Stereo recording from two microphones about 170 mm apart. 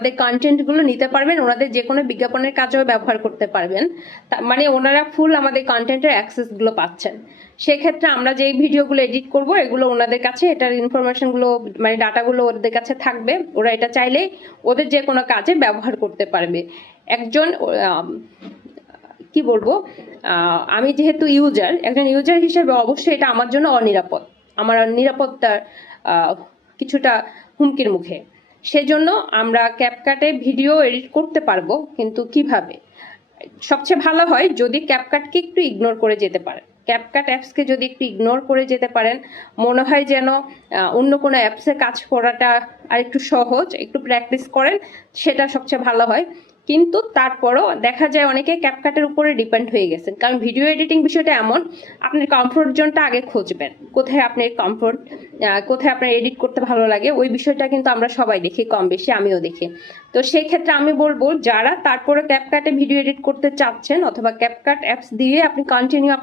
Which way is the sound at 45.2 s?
20° right (ahead or behind).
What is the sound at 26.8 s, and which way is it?
A woman's voice, 20° right (ahead or behind).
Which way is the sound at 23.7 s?
55° left (ahead or behind).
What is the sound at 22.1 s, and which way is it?
A woman's voice, 20° right (ahead or behind).